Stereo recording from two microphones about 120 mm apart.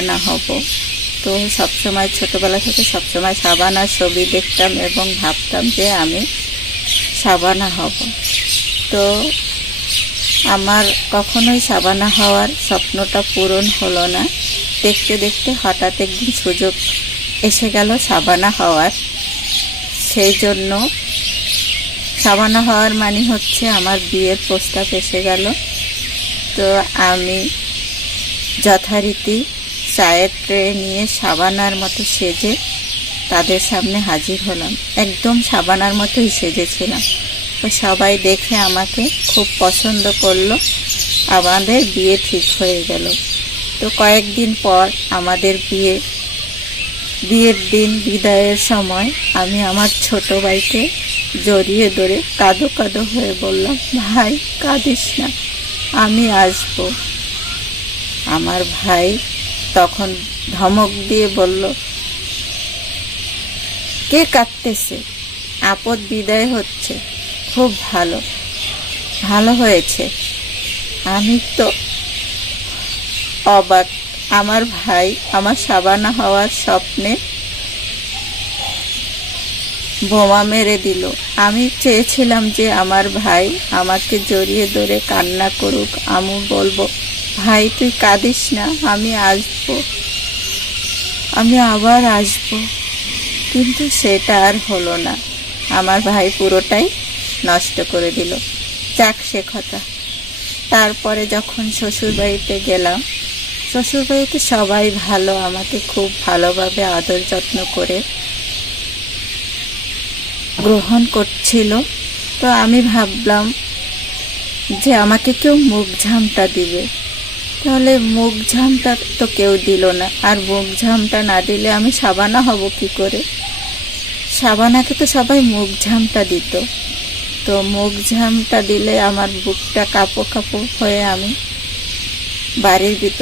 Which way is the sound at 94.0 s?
25° left (ahead or behind).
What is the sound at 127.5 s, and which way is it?
Speech, 30° left (ahead or behind).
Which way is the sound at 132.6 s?
25° left (ahead or behind).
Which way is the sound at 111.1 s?
25° left (ahead or behind).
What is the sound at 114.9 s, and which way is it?
Speech, 25° left (ahead or behind).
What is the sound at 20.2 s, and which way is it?
Speech, 25° left (ahead or behind).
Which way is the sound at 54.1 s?
25° left (ahead or behind).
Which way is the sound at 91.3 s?
30° left (ahead or behind).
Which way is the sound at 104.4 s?
25° left (ahead or behind).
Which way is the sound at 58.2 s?
25° left (ahead or behind).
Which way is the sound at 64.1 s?
25° left (ahead or behind).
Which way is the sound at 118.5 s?
25° left (ahead or behind).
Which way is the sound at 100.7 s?
25° left (ahead or behind).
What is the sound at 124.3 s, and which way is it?
Speech, 25° left (ahead or behind).